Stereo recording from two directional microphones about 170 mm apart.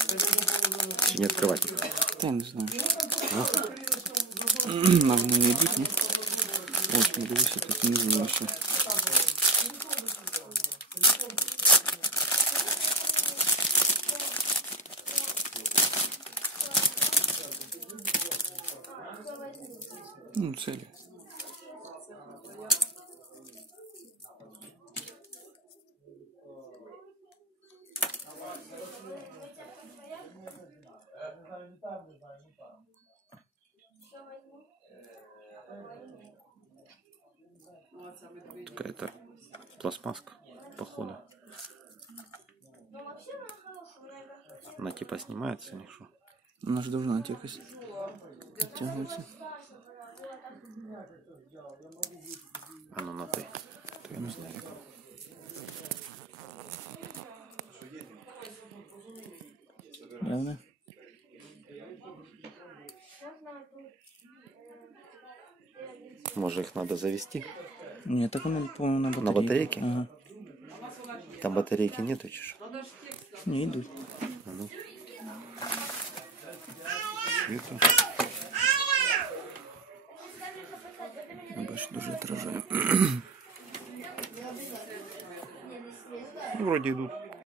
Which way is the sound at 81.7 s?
10° right (ahead or behind).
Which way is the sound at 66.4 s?
Centre (ahead or behind).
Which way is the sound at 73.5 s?
35° left (ahead or behind).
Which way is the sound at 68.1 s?
40° left (ahead or behind).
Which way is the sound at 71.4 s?
10° left (ahead or behind).